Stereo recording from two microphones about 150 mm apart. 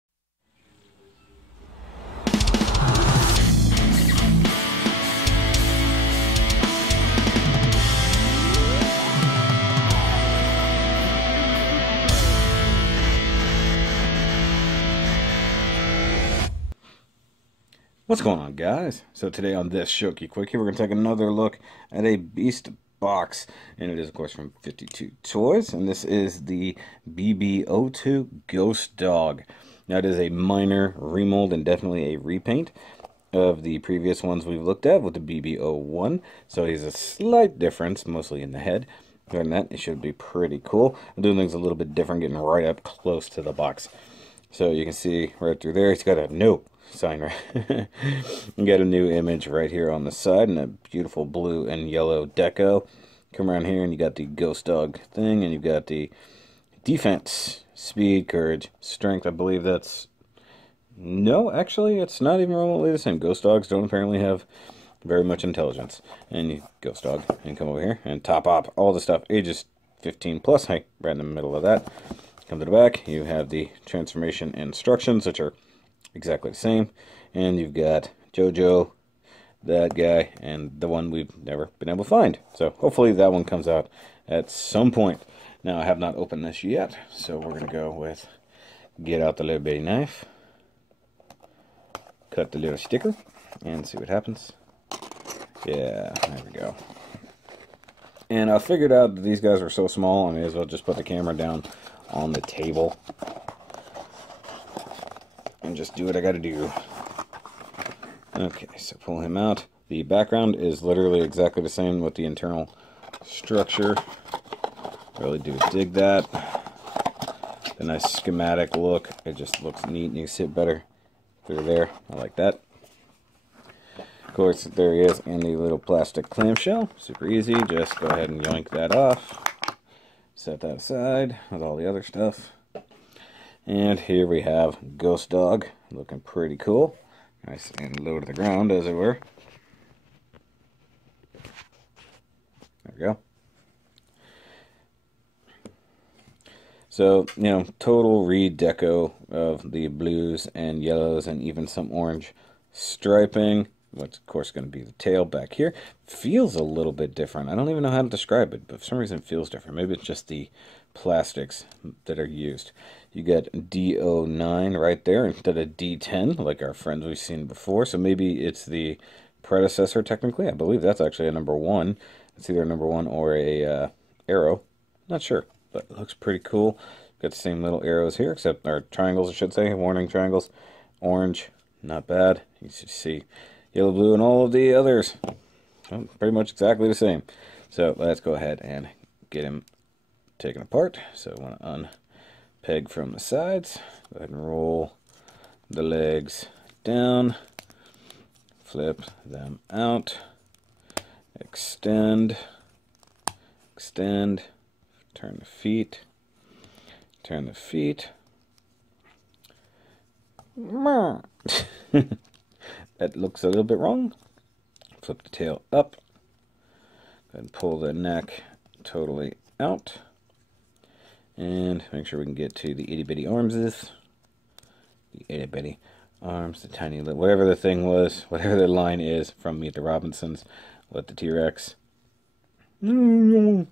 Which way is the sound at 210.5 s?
Centre (ahead or behind).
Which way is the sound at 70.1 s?
Centre (ahead or behind).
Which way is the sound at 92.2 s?
10° right (ahead or behind).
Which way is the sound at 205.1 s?
5° right (ahead or behind).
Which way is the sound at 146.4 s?
5° right (ahead or behind).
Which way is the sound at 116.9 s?
25° right (ahead or behind).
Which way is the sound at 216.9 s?
5° right (ahead or behind).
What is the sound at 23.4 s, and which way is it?
Speech, centre (ahead or behind).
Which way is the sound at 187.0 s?
5° right (ahead or behind).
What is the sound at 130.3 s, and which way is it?
Speech, 10° left (ahead or behind).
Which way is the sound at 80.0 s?
5° right (ahead or behind).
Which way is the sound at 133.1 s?
5° right (ahead or behind).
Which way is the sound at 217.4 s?
Centre (ahead or behind).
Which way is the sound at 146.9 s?
5° right (ahead or behind).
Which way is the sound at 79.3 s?
5° right (ahead or behind).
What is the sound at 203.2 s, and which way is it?
Clicking, 5° right (ahead or behind).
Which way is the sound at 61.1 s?
10° left (ahead or behind).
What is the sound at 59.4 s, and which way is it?
Speech, 15° left (ahead or behind).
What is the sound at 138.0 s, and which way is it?
Speech, 5° right (ahead or behind).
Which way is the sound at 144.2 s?
5° right (ahead or behind).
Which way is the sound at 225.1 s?
5° right (ahead or behind).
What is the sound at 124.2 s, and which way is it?
Speech, centre (ahead or behind).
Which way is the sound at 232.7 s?
5° right (ahead or behind).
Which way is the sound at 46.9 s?
Centre (ahead or behind).